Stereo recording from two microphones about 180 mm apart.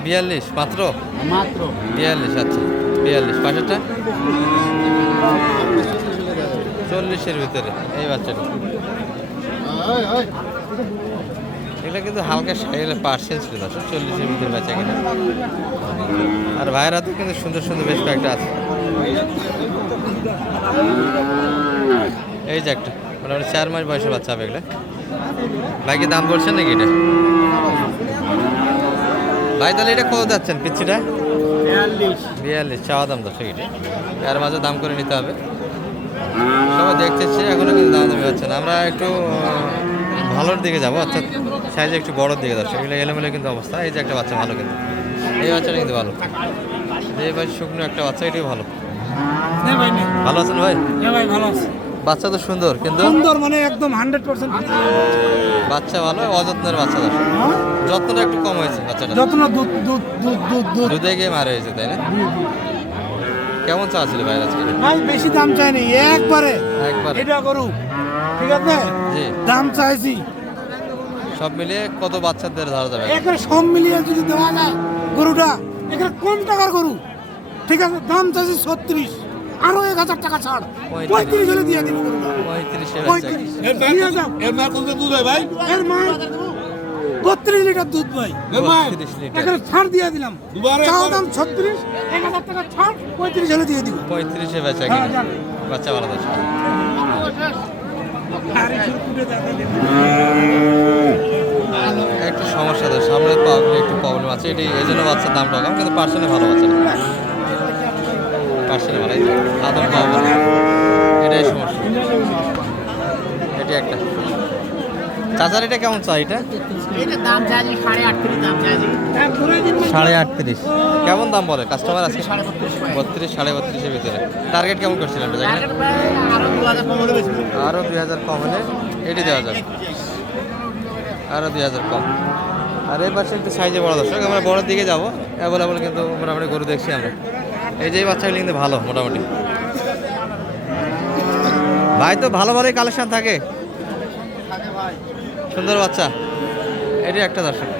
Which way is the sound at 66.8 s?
5° left (ahead or behind).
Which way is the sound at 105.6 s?
5° right (ahead or behind).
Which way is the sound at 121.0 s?
10° right (ahead or behind).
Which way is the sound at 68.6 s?
15° right (ahead or behind).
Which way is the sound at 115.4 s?
Centre (ahead or behind).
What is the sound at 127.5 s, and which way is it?
Speech, 10° right (ahead or behind).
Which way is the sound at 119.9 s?
20° right (ahead or behind).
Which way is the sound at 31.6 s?
15° left (ahead or behind).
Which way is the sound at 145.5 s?
5° right (ahead or behind).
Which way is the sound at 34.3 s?
Centre (ahead or behind).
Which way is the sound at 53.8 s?
30° left (ahead or behind).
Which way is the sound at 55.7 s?
Centre (ahead or behind).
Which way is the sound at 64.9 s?
15° right (ahead or behind).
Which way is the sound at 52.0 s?
5° right (ahead or behind).